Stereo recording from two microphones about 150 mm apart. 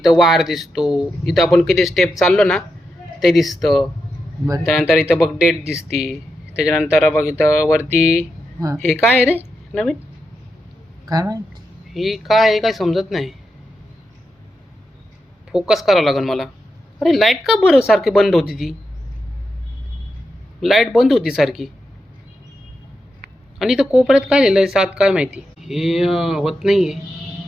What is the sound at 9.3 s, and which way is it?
A woman's voice, 5° left (ahead or behind).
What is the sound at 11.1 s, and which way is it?
A woman's voice, 25° right (ahead or behind).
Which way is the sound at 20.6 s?
Centre (ahead or behind).